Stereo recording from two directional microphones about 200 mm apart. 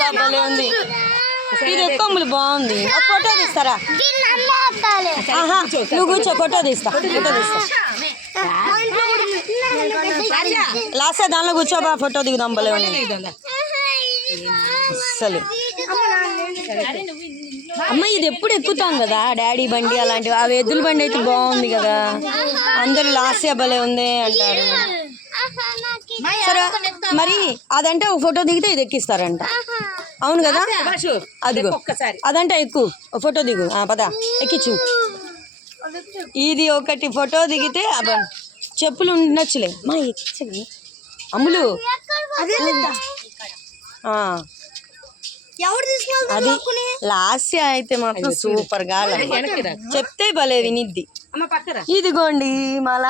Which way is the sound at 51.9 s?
Centre (ahead or behind).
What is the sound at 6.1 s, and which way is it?
Speech, 30° left (ahead or behind).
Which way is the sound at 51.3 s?
45° left (ahead or behind).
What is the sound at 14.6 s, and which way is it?
Child singing, 40° right (ahead or behind).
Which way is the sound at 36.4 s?
5° left (ahead or behind).